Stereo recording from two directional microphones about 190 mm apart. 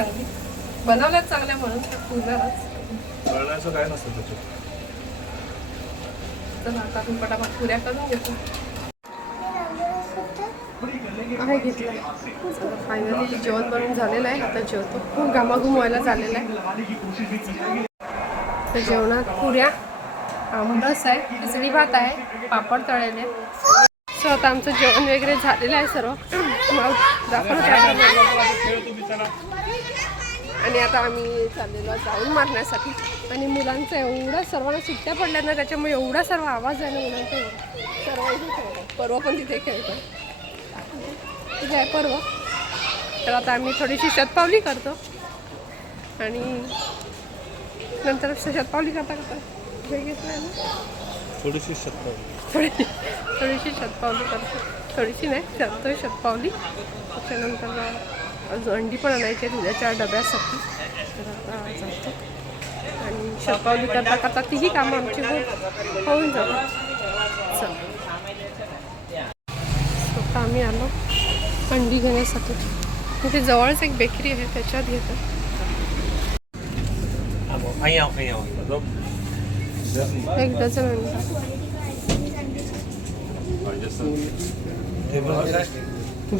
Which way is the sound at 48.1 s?
10° left (ahead or behind).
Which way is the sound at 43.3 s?
5° left (ahead or behind).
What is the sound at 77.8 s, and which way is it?
Speech, 55° left (ahead or behind).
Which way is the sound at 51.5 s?
45° left (ahead or behind).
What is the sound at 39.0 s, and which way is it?
Speech, 30° right (ahead or behind).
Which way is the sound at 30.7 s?
10° left (ahead or behind).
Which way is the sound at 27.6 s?
50° left (ahead or behind).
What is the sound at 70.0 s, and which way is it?
Vehicle, 5° left (ahead or behind).